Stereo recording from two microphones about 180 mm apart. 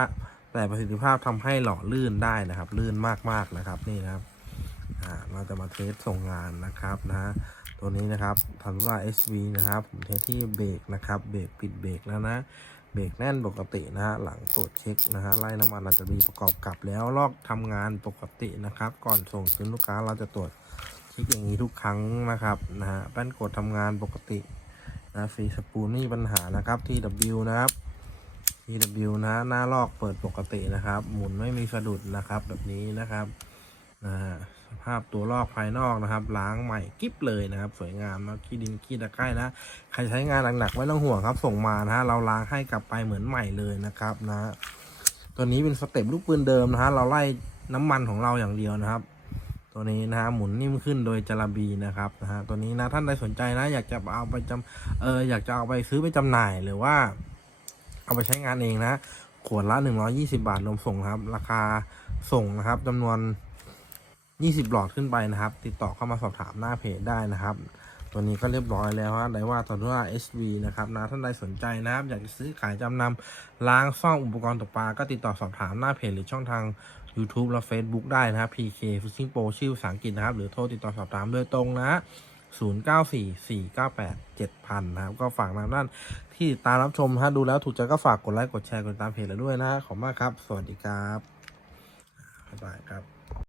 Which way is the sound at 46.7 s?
15° left (ahead or behind).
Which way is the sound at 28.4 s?
15° left (ahead or behind).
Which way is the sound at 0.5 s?
15° left (ahead or behind).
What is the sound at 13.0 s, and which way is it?
Speech, 15° left (ahead or behind).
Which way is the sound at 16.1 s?
25° left (ahead or behind).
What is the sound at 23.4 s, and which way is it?
Speech, 10° left (ahead or behind).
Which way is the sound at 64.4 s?
15° left (ahead or behind).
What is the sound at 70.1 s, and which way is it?
Speech, 20° left (ahead or behind).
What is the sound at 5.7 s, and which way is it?
Mechanisms, 5° left (ahead or behind).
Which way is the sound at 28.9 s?
15° left (ahead or behind).